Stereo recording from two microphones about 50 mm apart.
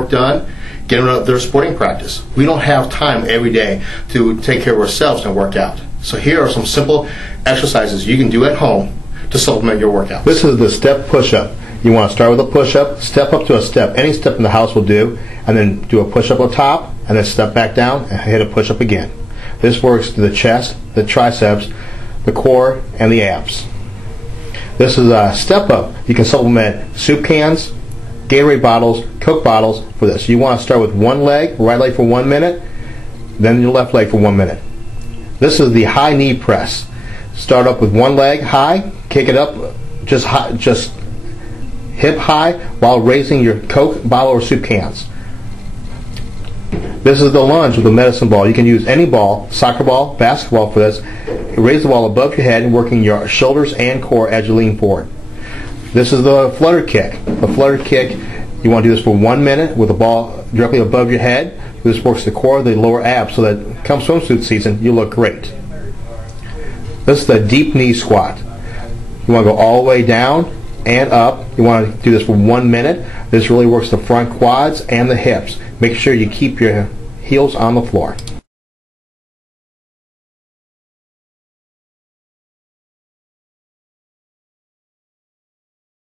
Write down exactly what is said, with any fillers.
done, get them their sporting practice. We don't have time every day to take care of ourselves and work out. So here are some simple exercises you can do at home to supplement your workout. This is the step push-up. You want to start with a push-up, step up to a step. Any step in the house will do, and then do a push-up on top, and then step back down and hit a push-up again. This works to the chest, the triceps, the core, and the abs. This is a step up. You can supplement soup cans, Gatorade bottles, Coke bottles for this. You want to start with one leg, right leg for one minute, then your left leg for one minute. This is the high knee press. Start up with one leg high, kick it up just high, just hip high while raising your Coke bottle or soup cans. This is the lunge with the medicine ball. You can use any ball, soccer ball, basketball for this. Raise the ball above your head and working your shoulders and core as you lean forward. This is the flutter kick. The flutter kick, you want to do this for one minute with the ball directly above your head. This works the core of the lower abs so that come swimsuit season, you look great. This is the deep knee squat. You want to go all the way down and up. You want to do this for one minute. This really works the front quads and the hips. Make sure you keep your heels on the floor.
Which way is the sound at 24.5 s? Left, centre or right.
Left.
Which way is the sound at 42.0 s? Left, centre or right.
Left.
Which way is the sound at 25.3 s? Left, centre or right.
Left.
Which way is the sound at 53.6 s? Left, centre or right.
Left.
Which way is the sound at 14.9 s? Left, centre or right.
Centre.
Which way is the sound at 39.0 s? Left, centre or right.
Left.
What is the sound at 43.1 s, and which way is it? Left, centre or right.
A man's voice, left.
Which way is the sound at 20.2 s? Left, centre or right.
Left.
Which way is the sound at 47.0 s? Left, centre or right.
Left.